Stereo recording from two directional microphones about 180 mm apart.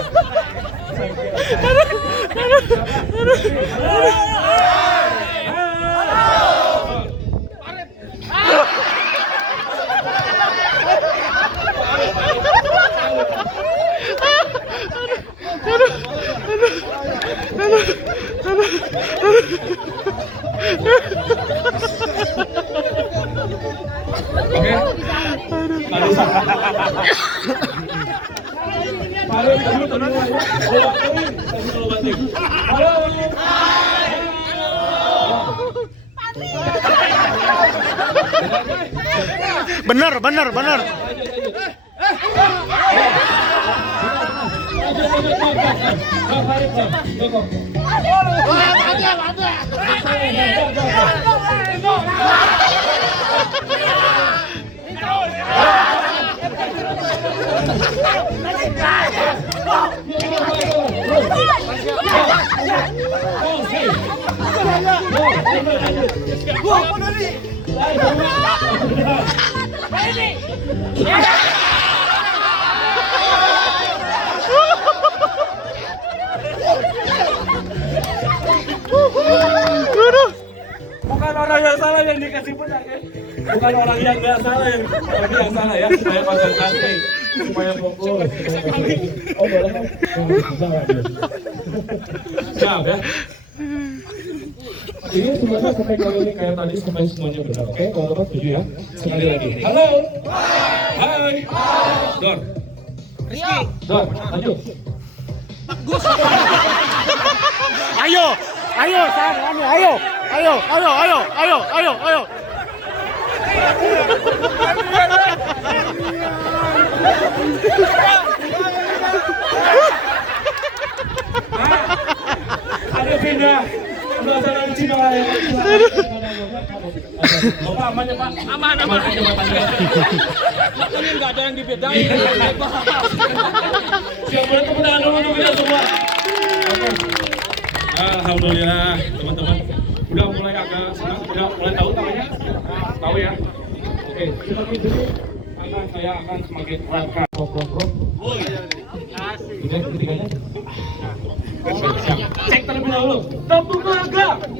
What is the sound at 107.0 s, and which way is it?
Snicker, 10° right (ahead or behind).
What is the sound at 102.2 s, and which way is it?
Speech, 70° right (ahead or behind).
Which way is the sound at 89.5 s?
5° right (ahead or behind).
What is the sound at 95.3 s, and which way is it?
Speech, 20° left (ahead or behind).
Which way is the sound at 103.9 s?
20° left (ahead or behind).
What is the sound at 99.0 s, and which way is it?
Speech, 60° right (ahead or behind).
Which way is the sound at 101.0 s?
80° right.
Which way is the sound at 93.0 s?
5° right (ahead or behind).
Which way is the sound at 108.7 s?
5° right (ahead or behind).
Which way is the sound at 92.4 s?
5° right (ahead or behind).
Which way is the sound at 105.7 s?
Centre (ahead or behind).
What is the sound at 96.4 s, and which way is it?
A man's voice, 20° right (ahead or behind).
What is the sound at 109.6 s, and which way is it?
Speech, 20° left (ahead or behind).